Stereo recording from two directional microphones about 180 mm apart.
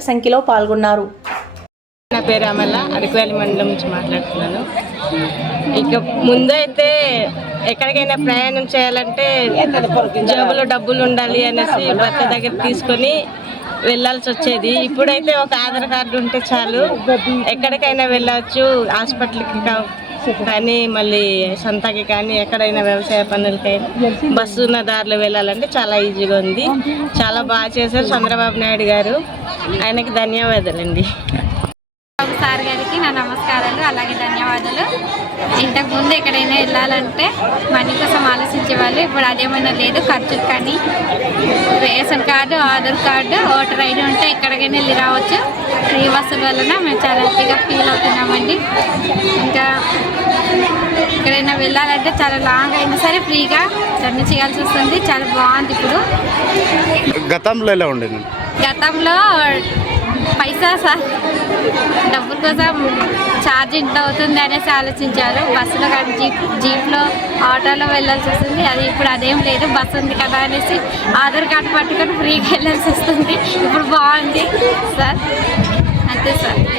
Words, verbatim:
సంఖ్యలో పాల్గొన్నారు. నా పేరు అమల, అరకువేలి మండలం నుంచి మాట్లాడుతున్నాను. ఇక ముందైతే ఎక్కడికైనా ప్రయాణం చేయాలంటే జేబులో డబ్బులు ఉండాలి అనేసి భర్త దగ్గర తీసుకొని వెళ్ళాల్సి వచ్చేది. ఇప్పుడైతే ఒక ఆధార్ కార్డు ఉంటే చాలు, ఎక్కడికైనా వెళ్ళవచ్చు. హాస్పిటల్కి కానీ మళ్ళీ సంతకి కానీ ఎక్కడైనా వ్యవసాయ పనులకైనా బస్సు ఉన్న దారిలో వెళ్ళాలంటే చాలా ఈజీగా ఉంది. చాలా బాగా చేశారు చంద్రబాబు నాయుడు గారు, ఆయనకి ధన్యవాదాలండి. సార్ గారికి నా నమస్కారాలు, అలాగే ధన్యవాదాలు. ఇంతకుముందు ఎక్కడైనా వెళ్ళాలంటే మనీ కోసం ఆలోచించేవాళ్ళు, ఇప్పుడు అదేమైనా లేదు. ఖర్చులు కానీ ration card, Aadhaar card, voter ID ఉంటే ఎక్కడికైనా వెళ్ళి రావచ్చు. ఫ్రీ బస్సుల వలన మేము చాలా హ్యాపీగా ఫీల్ అవుతున్నామండి. ఇంకా ఎక్కడైనా వెళ్ళాలంటే చాలా లాంగ్ అయినా సరే ఫ్రీగా జర్నీ చేయాల్సి వస్తుంది. చాలా బాగుంది. ఇప్పుడు గతంలో ఎలా ఉండేది? గతంలో పైసా సార్ డబ్బుల కోసం ఛార్జ్ ఇంత అవుతుంది అనేసి ఆలోచించారు. బస్సులో కానీ జీప్ జీప్లో ఆటోలో వెళ్ళాల్సి వస్తుంది. అది ఇప్పుడు అదేం లేదు, బస్సు ఉంది కదా అనేసి ఆధార్ కార్డు పట్టుకొని ఫ్రీగా వెళ్ళాల్సి వస్తుంది. ఇప్పుడు బాగుంది సార్, అంతే సార్.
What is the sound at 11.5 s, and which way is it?
Speech, 60° left (ahead or behind).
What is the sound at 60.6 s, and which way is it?
A woman's voice, 5° left (ahead or behind).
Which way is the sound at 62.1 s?
5° left (ahead or behind).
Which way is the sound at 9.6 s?
55° left (ahead or behind).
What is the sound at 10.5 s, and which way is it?
Speech, 20° left (ahead or behind).